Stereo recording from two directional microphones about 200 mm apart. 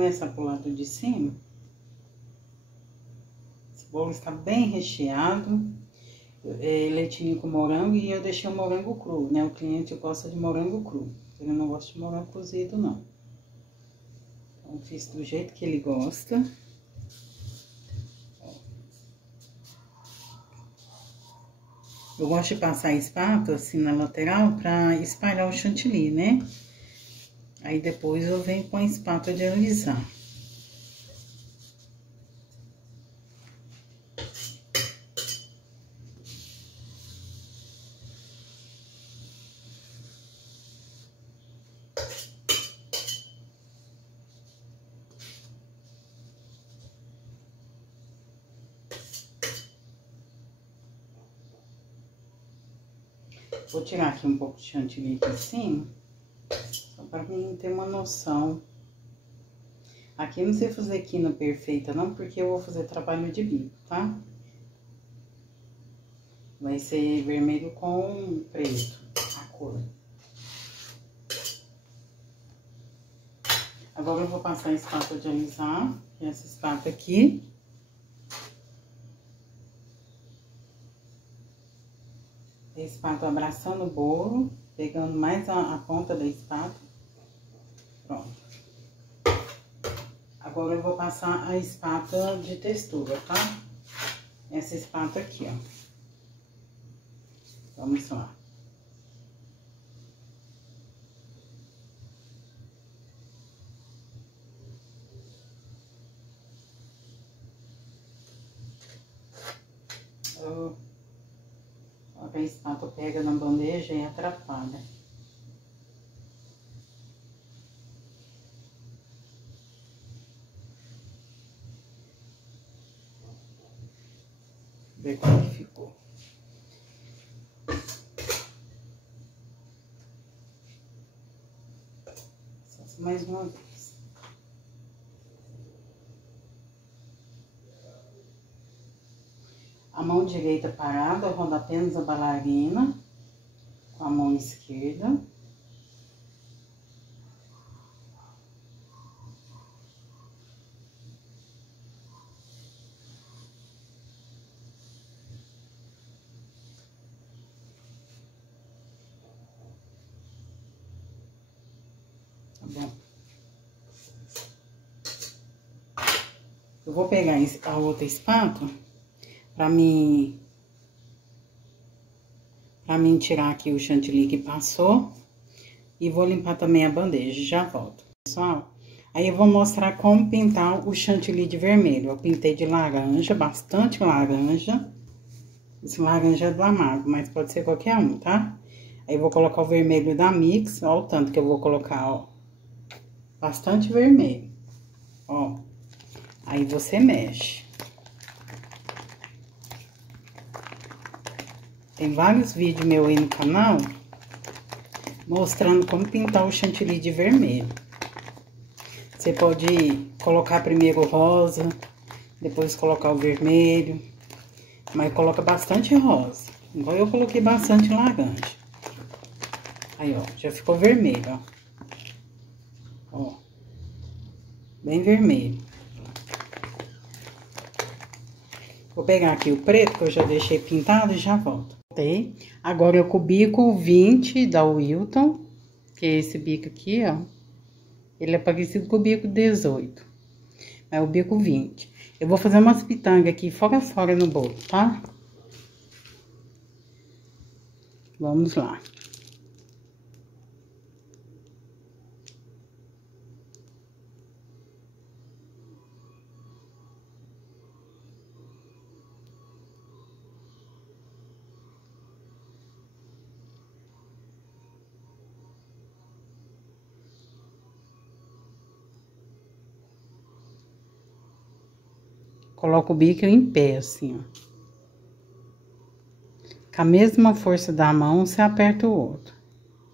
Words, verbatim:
Começa pro lado de cima. Esse bolo está bem recheado. É, leitinho com morango, e eu deixei o morango cru, né? O cliente gosta de morango cru. Ele não gosta de morango cozido, não. Então, fiz do jeito que ele gosta. Eu gosto de passar a espátula assim na lateral pra espalhar o chantilly, né? Aí depois eu venho com a espátula de alisar. Vou tirar aqui um pouco de chantilly aqui em cima, só para mim ter uma noção. Aqui eu não sei fazer quina perfeita não, porque eu vou fazer trabalho de bico, tá? Vai ser vermelho com preto, a cor. Agora eu vou passar a espátula de alisar, que é essa espátula aqui. A espátula abraçando o bolo, pegando mais a, a ponta da espátula. Pronto. Agora eu vou passar a espátula de textura, tá? Essa espátula aqui, ó. Vamos lá. Oh. A espátula pega na bandeja e atrapalha. Ver como que ficou. Mais uma vez. A mão direita parada, eu rodo apenas a bailarina com a mão esquerda. Tá bom. Eu vou pegar a outra espátula Pra mim, pra mim tirar aqui o chantilly que passou. E vou limpar também a bandeja, já volto. Pessoal, aí eu vou mostrar como pintar o chantilly de vermelho. Eu pintei de laranja, bastante laranja. Esse laranja é do amargo, mas pode ser qualquer um, tá? Aí eu vou colocar o vermelho da Mix, ó o tanto que eu vou colocar, ó. Bastante vermelho, ó. Aí você mexe. Tem vários vídeos meus aí no canal mostrando como pintar o chantilly de vermelho. Você pode colocar primeiro o rosa, depois colocar o vermelho, mas coloca bastante rosa. Igual eu coloquei bastante laranja. Aí, ó, já ficou vermelho, ó. Ó, bem vermelho. Vou pegar aqui o preto, que eu já deixei pintado, e já volto. Agora eu com o bico vinte da Wilton, que é esse bico aqui, ó. Ele é parecido com o bico dezoito, mas é o bico vinte. Eu vou fazer umas pitangas aqui fora fora no bolo, tá? Vamos lá. Coloco o bico em pé, assim, ó. Com a mesma força da mão, você aperta o outro.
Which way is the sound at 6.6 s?
35° right (ahead or behind).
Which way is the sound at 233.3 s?
5° right (ahead or behind).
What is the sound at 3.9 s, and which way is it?
Speech, 35° right (ahead or behind).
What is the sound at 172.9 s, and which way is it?
Speech, 45° right (ahead or behind).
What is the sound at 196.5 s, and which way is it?
Speech, 45° right (ahead or behind).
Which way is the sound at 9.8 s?
35° right (ahead or behind).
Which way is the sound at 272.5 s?
Centre (ahead or behind).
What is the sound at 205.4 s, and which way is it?
Speech, 45° right (ahead or behind).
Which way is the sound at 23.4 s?
50° right (ahead or behind).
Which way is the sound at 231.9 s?
15° right (ahead or behind).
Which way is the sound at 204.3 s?
Centre (ahead or behind).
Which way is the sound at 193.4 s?
50° right (ahead or behind).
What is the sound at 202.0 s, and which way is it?
Speech, 45° right (ahead or behind).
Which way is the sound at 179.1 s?
40° right (ahead or behind).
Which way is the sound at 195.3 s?
45° right (ahead or behind).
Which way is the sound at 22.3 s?
50° right (ahead or behind).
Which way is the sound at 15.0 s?
40° right (ahead or behind).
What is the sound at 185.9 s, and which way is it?
Speech, 50° right (ahead or behind).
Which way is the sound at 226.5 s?
5° left (ahead or behind).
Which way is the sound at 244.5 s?
5° left (ahead or behind).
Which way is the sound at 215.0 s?
45° right (ahead or behind).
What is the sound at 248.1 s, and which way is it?
Speech, 10° right (ahead or behind).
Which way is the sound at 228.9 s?
45° right (ahead or behind).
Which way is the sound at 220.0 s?
50° right (ahead or behind).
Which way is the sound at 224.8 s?
45° right (ahead or behind).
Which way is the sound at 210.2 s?
45° right (ahead or behind).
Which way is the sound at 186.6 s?
45° right (ahead or behind).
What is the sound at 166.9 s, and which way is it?
Speech, 45° right (ahead or behind).